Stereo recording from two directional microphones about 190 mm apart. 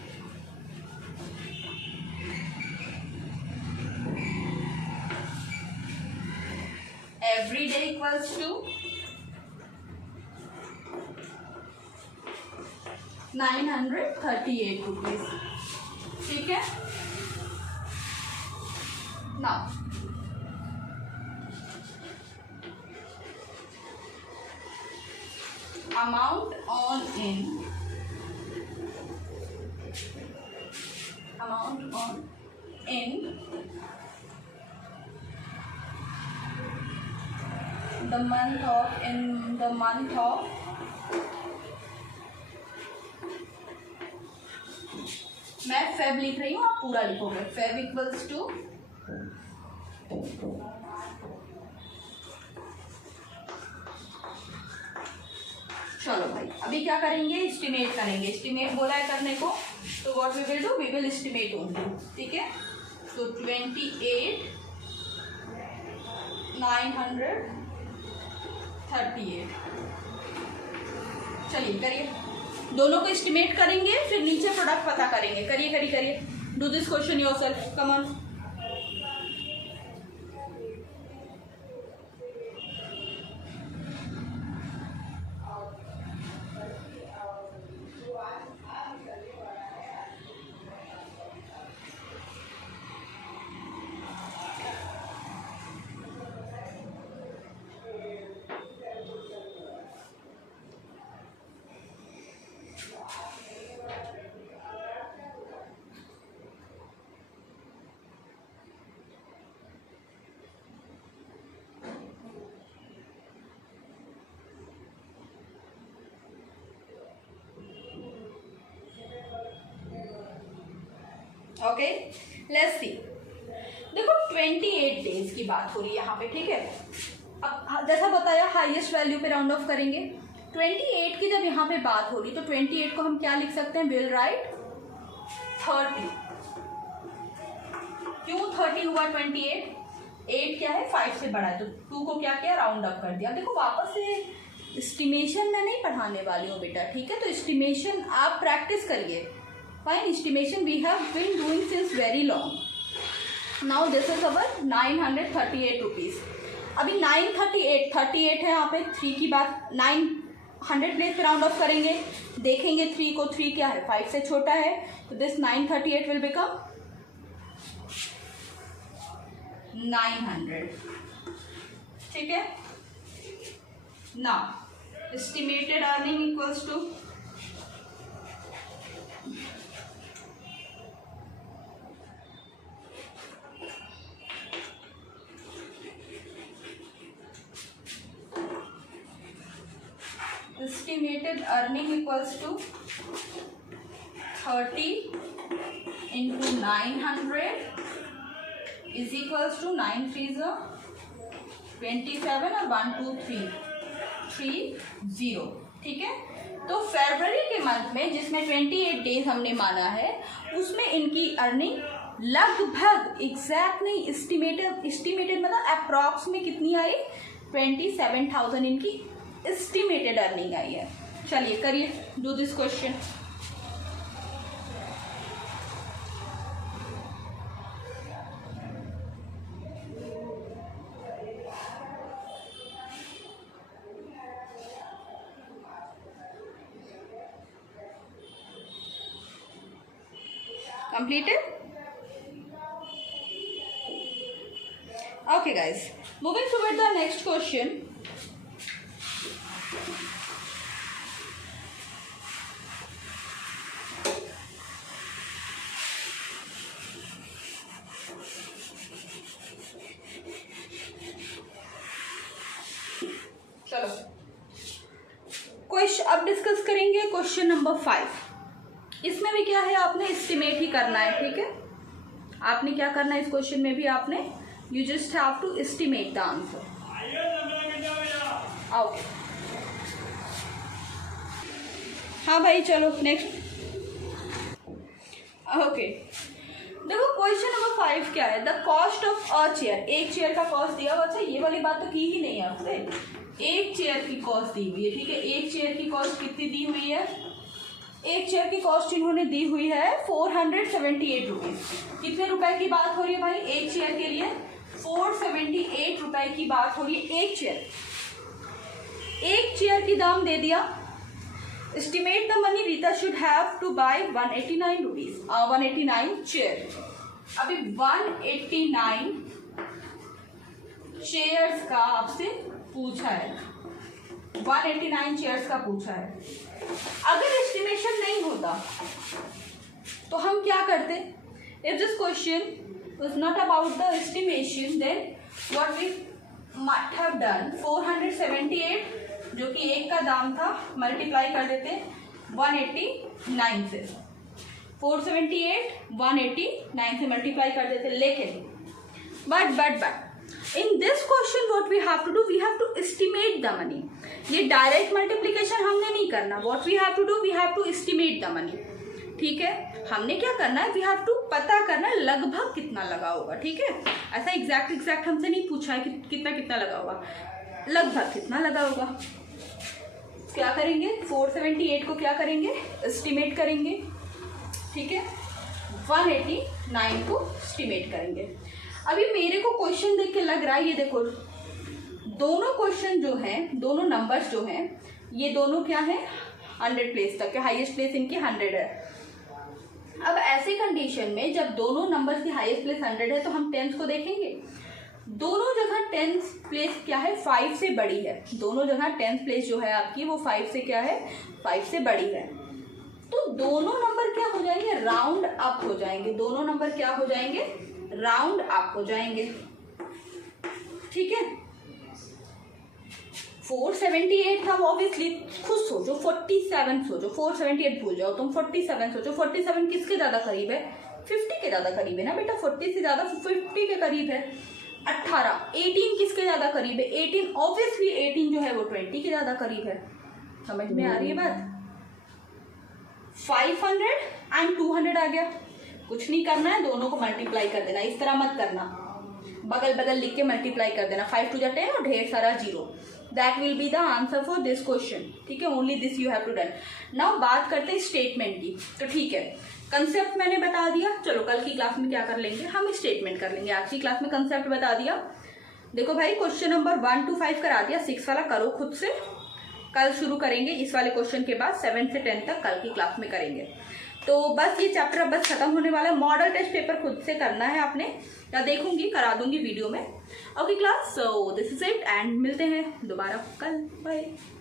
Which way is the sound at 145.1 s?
15° left (ahead or behind).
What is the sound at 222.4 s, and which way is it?
A woman's voice, 35° left (ahead or behind).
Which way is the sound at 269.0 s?
Centre (ahead or behind).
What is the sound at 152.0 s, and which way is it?
A woman's voice, 15° left (ahead or behind).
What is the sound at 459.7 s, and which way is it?
A woman's voice, 5° right (ahead or behind).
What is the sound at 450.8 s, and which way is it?
A woman's voice, 5° right (ahead or behind).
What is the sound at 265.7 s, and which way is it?
A woman's voice, centre (ahead or behind).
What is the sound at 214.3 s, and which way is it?
A woman's voice, 15° left (ahead or behind).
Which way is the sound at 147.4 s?
15° left (ahead or behind).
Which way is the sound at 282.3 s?
35° left (ahead or behind).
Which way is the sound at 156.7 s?
15° left (ahead or behind).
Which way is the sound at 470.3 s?
Centre (ahead or behind).